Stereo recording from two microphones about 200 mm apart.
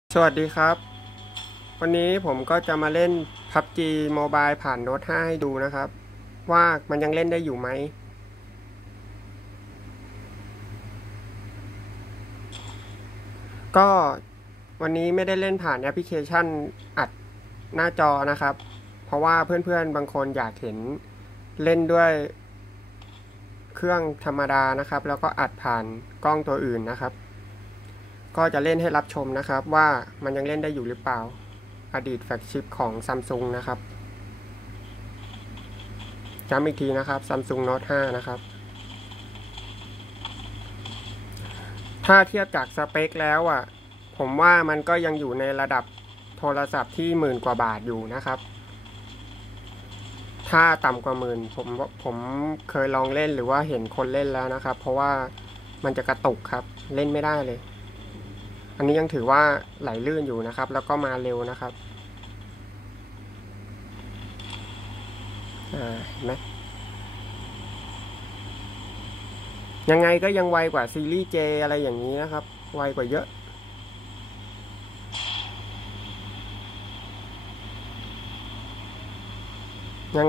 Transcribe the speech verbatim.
สวัสดีครับวันนี้ผมก็จะมาเล่น พับจี Mobile ผ่านโน้ตห้าให้ดูนะครับว่ามันยังเล่นได้อยู่ไหมก็วันนี้ไม่ได้เล่นผ่านแอปพลิเคชันอัดหน้าจอนะครับเพราะว่าเพื่อนๆบางคนอยากเห็นเล่นด้วยเครื่องธรรมดานะครับแล้วก็อัดผ่านกล้องตัวอื่นนะครับก็จะเล่นให้รับชมนะครับว่ามันยังเล่นได้อยู่หรือเปล่าอดีตแฟลกชิพของ Samsung นะครับย้ำอีกทีนะครับ Samsung Note ห้านะครับถ้าเทียบจากสเปคแล้วอ่ะผมว่ามันก็ยังอยู่ในระดับโทรศัพท์ที่หมื่นกว่าบาทอยู่นะครับถ้าต่ำกว่าหมื่นผมผมเคยลองเล่นหรือว่าเห็นคนเล่นแล้วนะครับเพราะว่ามันจะกระตุกครับเล่นไม่ได้เลยอันนี้ยังถือว่าไหลลื่นอยู่นะครับแล้วก็มาเร็วนะครับอ่าเห็นไหมยังไงก็ยังไวกว่าซีรีส์ J อะไรอย่างนี้นะครับไวกว่าเยอะ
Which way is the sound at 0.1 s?
Centre (ahead or behind).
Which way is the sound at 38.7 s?
30° left (ahead or behind).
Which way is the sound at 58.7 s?
Centre (ahead or behind).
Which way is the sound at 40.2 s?
30° left (ahead or behind).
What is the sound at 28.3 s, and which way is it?
Speech, centre (ahead or behind).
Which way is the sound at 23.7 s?
10° left (ahead or behind).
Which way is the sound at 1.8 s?
10° left (ahead or behind).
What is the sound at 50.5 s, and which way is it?
Speech, 5° left (ahead or behind).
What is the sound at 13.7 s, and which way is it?
Speech, 10° left (ahead or behind).